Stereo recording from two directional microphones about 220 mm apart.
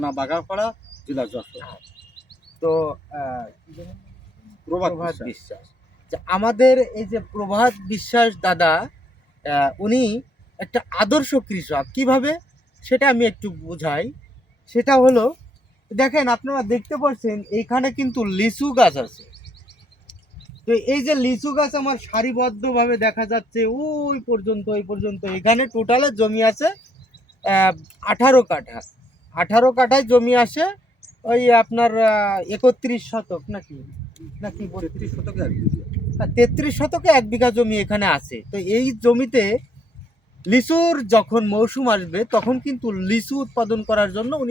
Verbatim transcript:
না বাগারপাড়া, জেলা যশোর। তো প্রভাত বিশ্বাস, আমাদের এই যে প্রভাত বিশ্বাস দাদা, উনি একটা আদর্শ কৃষক। কিভাবে সেটা আমি একটু বোঝাই। সেটা হলো, দেখেন আপনারা দেখতে পাচ্ছেন এইখানে কিন্তু লিচু গাছ আছে। তো এই যে লিচু গাছ আমার সারিবদ্ধভাবে দেখা যাচ্ছে ওই পর্যন্ত ওই পর্যন্ত। এখানে টোটালে জমি আছে আঠারো কাঠা আঠারো কাঠায় জমি আসে ওই আপনার একত্রিশ শতক নাকি নাকি তেত্রিশ শতকে এক বিঘা তেত্রিশ শতকে এক বিঘা জমি এখানে আছে। তো এই জমিতে লিচুর যখন মৌসুম আসবে তখন কিন্তু লিচু উৎপাদন করার জন্য উনি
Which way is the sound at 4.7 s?
Centre (ahead or behind).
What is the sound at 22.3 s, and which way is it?
Speech, 40° left (ahead or behind).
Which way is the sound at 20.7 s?
5° left (ahead or behind).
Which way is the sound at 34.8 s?
5° right (ahead or behind).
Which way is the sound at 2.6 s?
20° left (ahead or behind).